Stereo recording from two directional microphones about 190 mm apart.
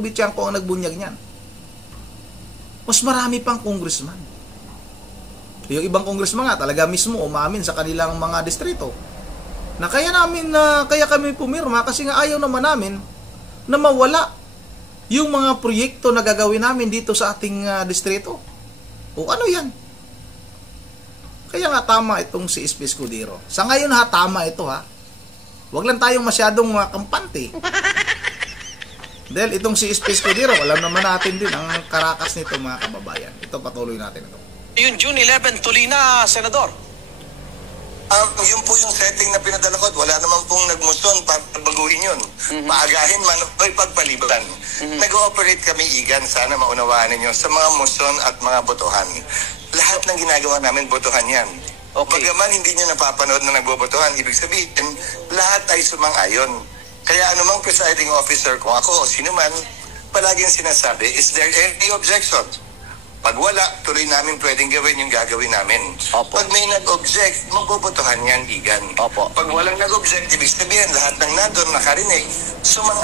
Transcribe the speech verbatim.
Bichangco ang nagbunyag niyan. Mas marami pang congressman. Yung ibang congressman nga talaga mismo umamin sa kanilang mga distrito na kaya namin na uh, kaya kami pumirma kasi nga ayaw naman namin na mawala yung mga proyekto na gagawin namin dito sa ating uh, distrito. O ano yan? Kaya nga tama itong si S P Escudero. Sa ngayon ha, tama ito ha. Huwag lang tayong masyadong uh, kampante. Dahil itong si S P Escudero, alam naman natin din ang karakas nito mga kababayan. Ito, patuloy natin ito. Yung June eleventh, tuloy na, Senador. Um, yun po yung setting na pinadala ko. Wala naman pong nagmuson para baguhin yun. Mm-hmm. Paagahin man o ipagpaliban. Mm-hmm. Nag-ooperate kami, Igan. Sana maunawaan ninyo sa mga muson at mga botohan. Lahat ng ginagawa namin, botohan yan. Okay. Bagaman hindi nyo napapanood na nagbobotohan, ibig sabihin, lahat ay sumang-ayon. Kaya anumang presiding officer, kung ako o sino man, palaging sinasabi, is there any objection? Pag wala, tuloy namin pwedeng gawin yung gagawin namin. Opo. Pag may nag-object, magbobotohan yan, Igan. Opo. Pag walang nag-object, ibig sabihin, lahat ng nandun nakarinig, sumang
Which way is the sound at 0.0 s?
Centre (ahead or behind).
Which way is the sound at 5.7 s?
Centre (ahead or behind).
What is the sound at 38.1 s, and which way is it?
Speech, 30° right (ahead or behind).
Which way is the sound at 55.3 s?
35° right (ahead or behind).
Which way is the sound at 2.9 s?
Centre (ahead or behind).